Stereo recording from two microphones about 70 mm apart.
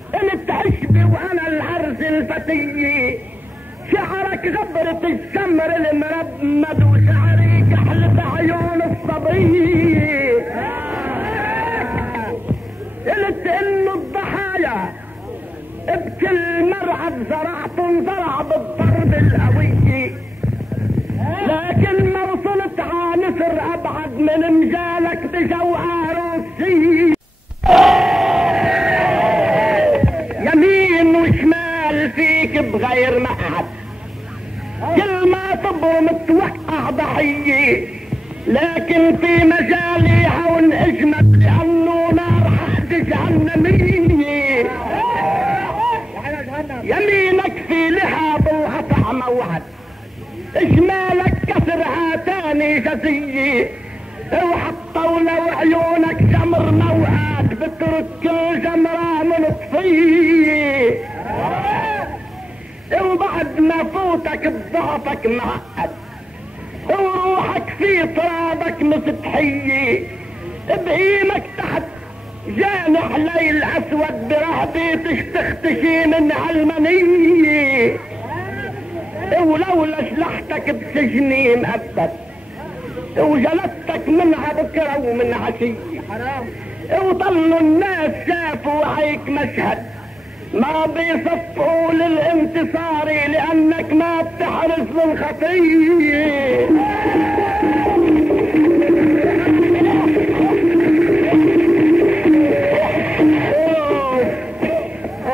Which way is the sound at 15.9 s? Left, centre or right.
Right.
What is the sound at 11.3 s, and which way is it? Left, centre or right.
Music, right.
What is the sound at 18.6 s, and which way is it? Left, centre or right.
Music, right.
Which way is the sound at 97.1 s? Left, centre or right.
Centre.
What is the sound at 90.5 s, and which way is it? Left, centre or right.
A man's voice, centre.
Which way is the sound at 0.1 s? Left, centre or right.
Right.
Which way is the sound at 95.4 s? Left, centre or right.
Centre.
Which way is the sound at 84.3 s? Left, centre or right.
Centre.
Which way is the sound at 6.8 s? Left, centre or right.
Right.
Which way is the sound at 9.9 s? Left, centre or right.
Right.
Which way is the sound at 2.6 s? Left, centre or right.
Right.